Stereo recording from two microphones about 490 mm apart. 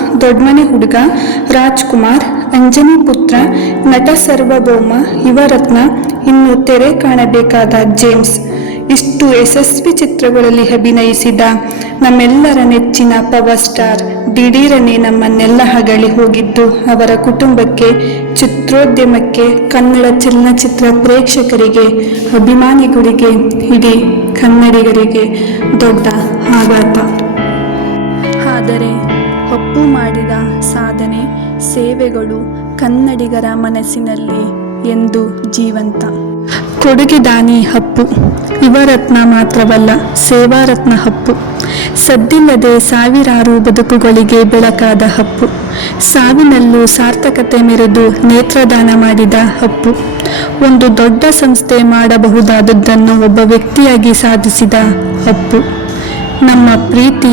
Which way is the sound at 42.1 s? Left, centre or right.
Left.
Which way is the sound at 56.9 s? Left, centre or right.
Left.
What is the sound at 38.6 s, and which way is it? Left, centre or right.
A woman's voice, left.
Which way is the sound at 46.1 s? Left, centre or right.
Left.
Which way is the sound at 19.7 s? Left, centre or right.
Left.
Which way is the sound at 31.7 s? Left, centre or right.
Left.